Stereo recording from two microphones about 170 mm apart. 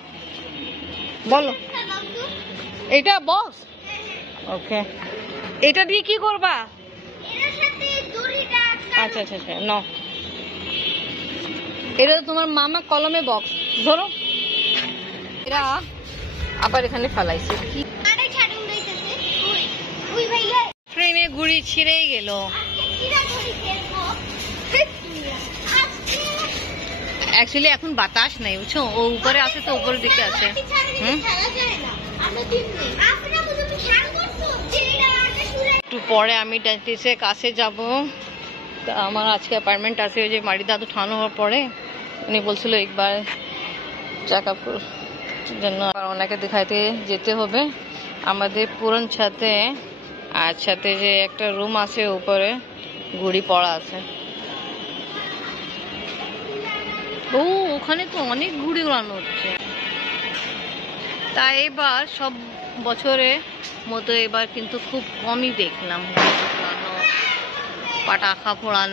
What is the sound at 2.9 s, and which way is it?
A woman's voice, 5° right (ahead or behind).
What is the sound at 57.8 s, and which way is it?
Speech, centre (ahead or behind).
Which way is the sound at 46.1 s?
20° right (ahead or behind).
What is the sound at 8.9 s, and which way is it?
Speech, 10° right (ahead or behind).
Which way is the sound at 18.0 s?
25° right (ahead or behind).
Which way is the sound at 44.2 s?
20° right (ahead or behind).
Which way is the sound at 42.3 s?
20° right (ahead or behind).